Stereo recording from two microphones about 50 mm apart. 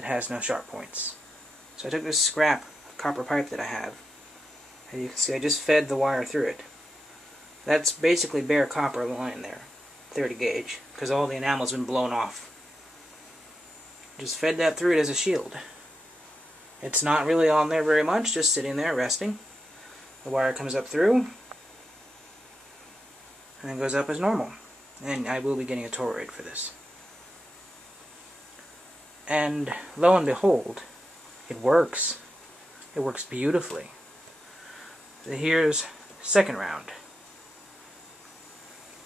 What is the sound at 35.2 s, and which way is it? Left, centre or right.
Speech, centre.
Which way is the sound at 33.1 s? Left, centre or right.
Right.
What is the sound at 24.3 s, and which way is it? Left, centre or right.
Speech, centre.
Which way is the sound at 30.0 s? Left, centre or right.
Centre.